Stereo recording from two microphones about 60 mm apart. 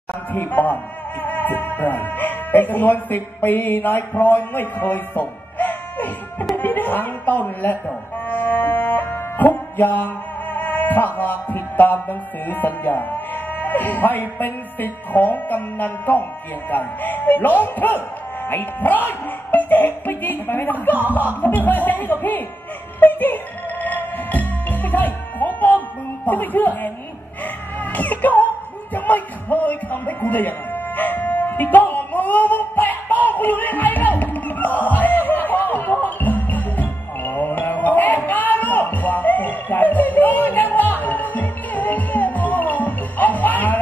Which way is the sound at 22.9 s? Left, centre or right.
Left.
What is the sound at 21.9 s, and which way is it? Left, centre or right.
Speech, left.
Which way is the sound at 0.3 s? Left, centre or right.
Left.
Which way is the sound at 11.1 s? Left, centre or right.
Left.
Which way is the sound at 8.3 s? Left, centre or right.
Left.